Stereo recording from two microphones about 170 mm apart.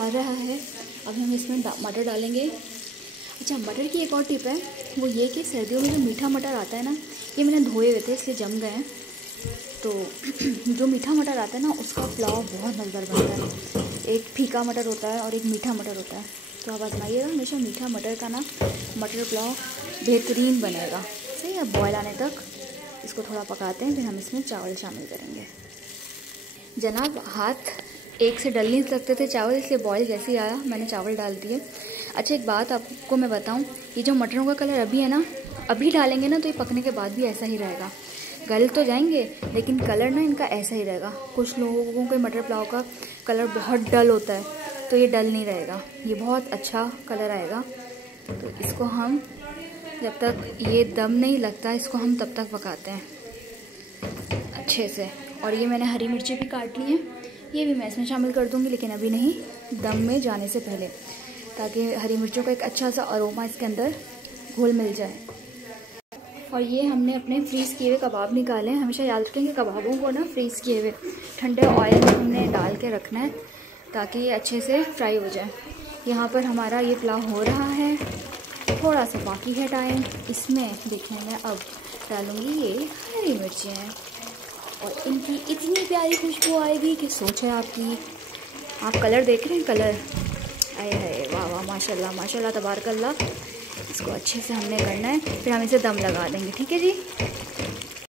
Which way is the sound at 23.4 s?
20° right (ahead or behind).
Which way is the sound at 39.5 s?
15° right (ahead or behind).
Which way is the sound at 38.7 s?
10° right (ahead or behind).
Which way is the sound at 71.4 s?
10° right (ahead or behind).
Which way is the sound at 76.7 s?
15° right (ahead or behind).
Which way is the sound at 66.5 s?
25° right (ahead or behind).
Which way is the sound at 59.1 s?
15° right (ahead or behind).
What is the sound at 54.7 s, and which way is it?
A woman's voice, 10° right (ahead or behind).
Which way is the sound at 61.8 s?
15° right (ahead or behind).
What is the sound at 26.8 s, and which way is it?
Speech, 20° right (ahead or behind).